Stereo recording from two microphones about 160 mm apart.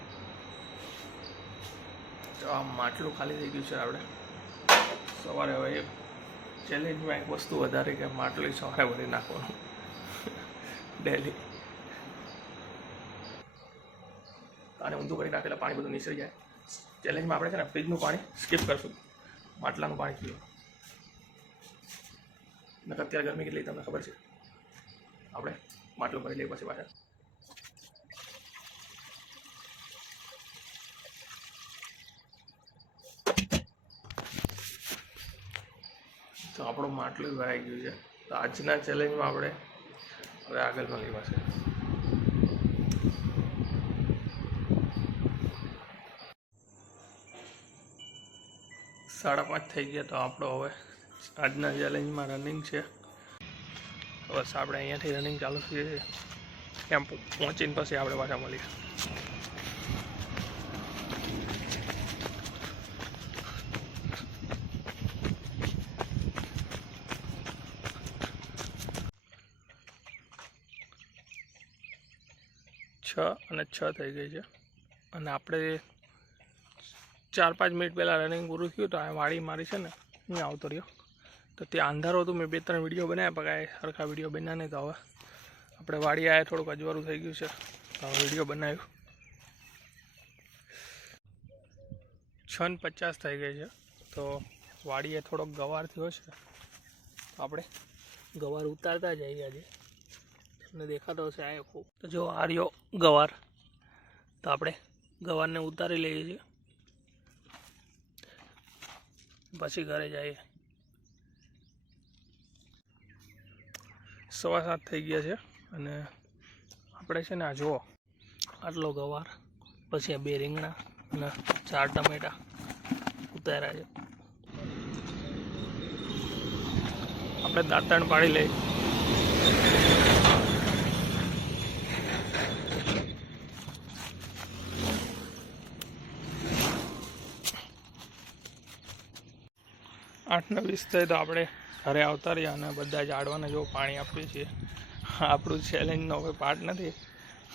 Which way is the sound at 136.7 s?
20° right (ahead or behind).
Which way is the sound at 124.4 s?
Centre (ahead or behind).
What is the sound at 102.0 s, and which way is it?
Speech, 5° left (ahead or behind).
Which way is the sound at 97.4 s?
30° right (ahead or behind).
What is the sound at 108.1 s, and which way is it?
Biting, 5° left (ahead or behind).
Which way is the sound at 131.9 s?
90° left.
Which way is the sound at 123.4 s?
10° right (ahead or behind).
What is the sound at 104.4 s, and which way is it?
Speech, 5° right (ahead or behind).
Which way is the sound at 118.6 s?
5° right (ahead or behind).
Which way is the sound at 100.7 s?
30° right (ahead or behind).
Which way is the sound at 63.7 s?
5° left (ahead or behind).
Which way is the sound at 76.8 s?
5° left (ahead or behind).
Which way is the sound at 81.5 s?
Centre (ahead or behind).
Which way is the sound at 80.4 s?
15° left (ahead or behind).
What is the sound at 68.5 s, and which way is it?
Clip-clop, centre (ahead or behind).